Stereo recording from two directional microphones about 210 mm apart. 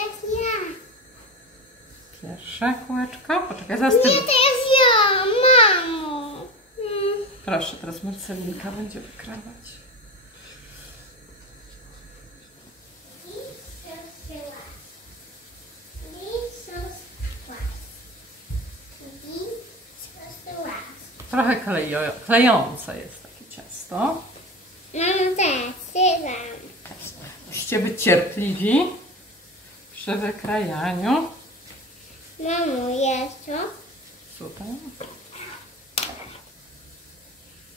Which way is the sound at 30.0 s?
5° left (ahead or behind).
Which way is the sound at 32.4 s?
35° left (ahead or behind).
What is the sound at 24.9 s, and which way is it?
Child singing, 30° left (ahead or behind).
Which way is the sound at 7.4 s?
5° left (ahead or behind).